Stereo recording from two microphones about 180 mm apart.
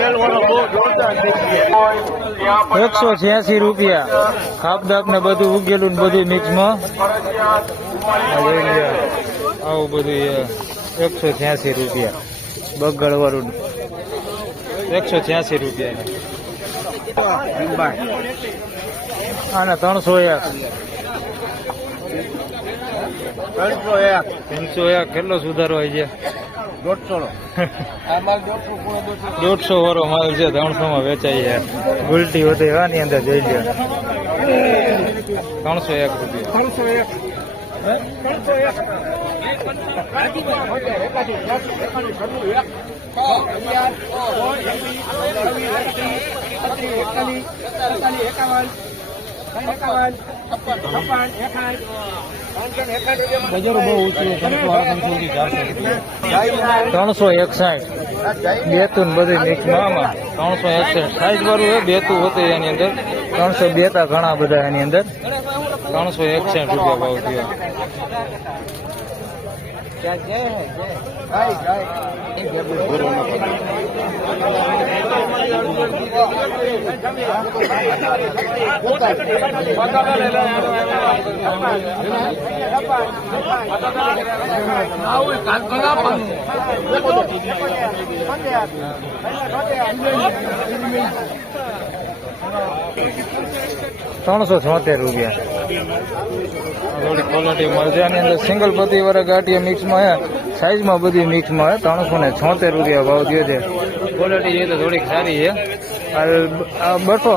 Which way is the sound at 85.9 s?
Centre (ahead or behind).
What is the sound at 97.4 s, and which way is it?
A man's voice, 5° right (ahead or behind).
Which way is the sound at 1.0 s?
20° left (ahead or behind).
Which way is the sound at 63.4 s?
15° right (ahead or behind).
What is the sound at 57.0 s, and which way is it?
Speech, 25° right (ahead or behind).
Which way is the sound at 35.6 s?
Centre (ahead or behind).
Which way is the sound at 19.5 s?
20° right (ahead or behind).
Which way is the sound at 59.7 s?
Centre (ahead or behind).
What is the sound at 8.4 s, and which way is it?
Speech, 10° right (ahead or behind).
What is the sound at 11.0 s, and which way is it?
Speech, 15° right (ahead or behind).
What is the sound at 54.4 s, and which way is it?
Speech, 30° right (ahead or behind).